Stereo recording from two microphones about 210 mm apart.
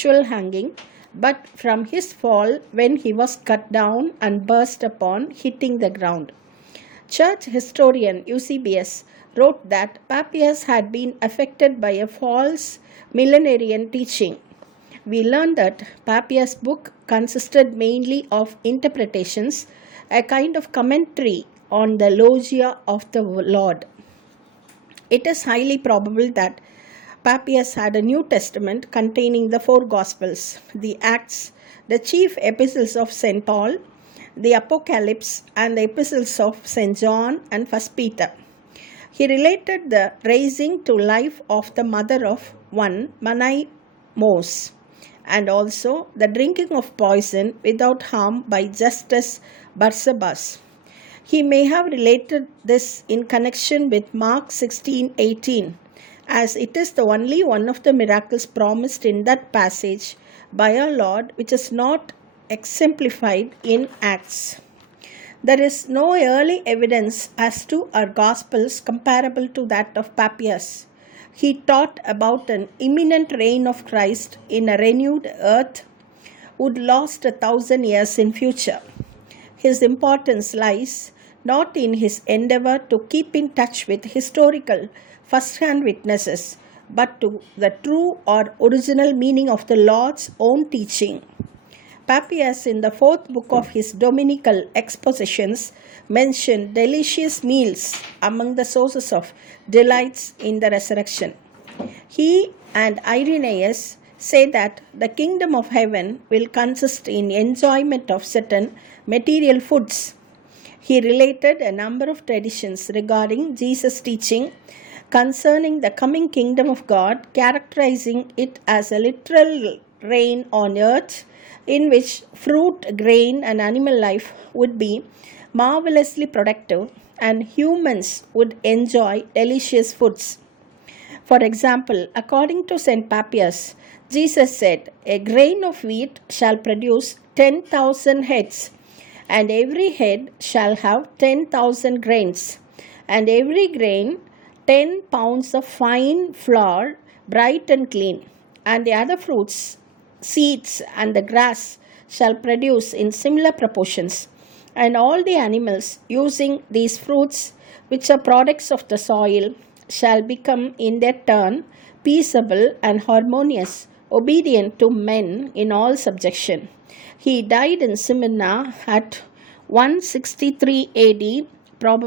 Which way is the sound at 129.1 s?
40° right (ahead or behind).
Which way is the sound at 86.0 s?
45° right (ahead or behind).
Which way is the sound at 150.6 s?
40° right (ahead or behind).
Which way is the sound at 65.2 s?
40° right (ahead or behind).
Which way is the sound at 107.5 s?
40° right (ahead or behind).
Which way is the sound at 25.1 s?
45° right (ahead or behind).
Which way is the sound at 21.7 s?
45° right (ahead or behind).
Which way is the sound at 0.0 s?
45° right (ahead or behind).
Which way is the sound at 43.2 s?
50° right (ahead or behind).